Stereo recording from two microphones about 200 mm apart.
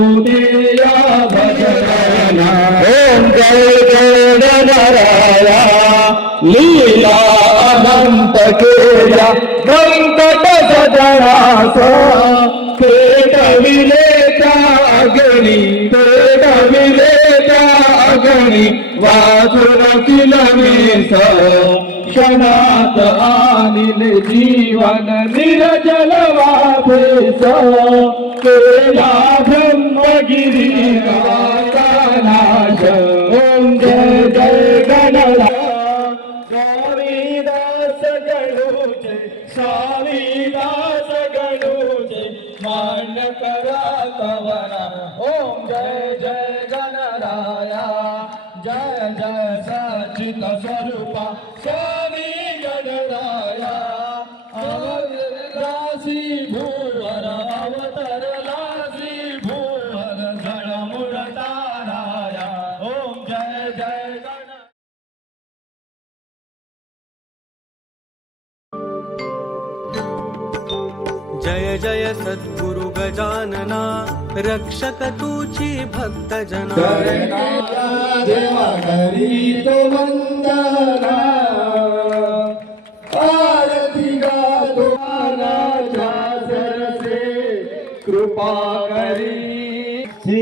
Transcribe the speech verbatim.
ओम जय जय गणराया लीला अनंत केला संकट सजनासा पेटविले अग्नि पेटविले अग्नि वासुर किलमेस क्षणात आनिले जीवन निर्जल वादेश केला ब्रह्मगिरी नाश ओम जय जय गणराया गौरीदास गणुजे सावीदास गणुजे मान करा कवना ओम जय जय गणराया जय जय सचित स्वरूपा स्वामी गणराया अवतरलासी भूवर अवतरलासी भूवर जळमुळ ताराया ओम जय जय गण जय जय सद्गुरु गजानना रक्षक तुझी भक्त जना देवा हरी तो वंदना आरती गातो नाचा सरसे कृपा करी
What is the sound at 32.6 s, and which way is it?
Music, 55° right (ahead or behind).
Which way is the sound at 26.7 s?
15° right (ahead or behind).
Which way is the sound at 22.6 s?
35° left (ahead or behind).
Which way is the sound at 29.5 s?
45° right (ahead or behind).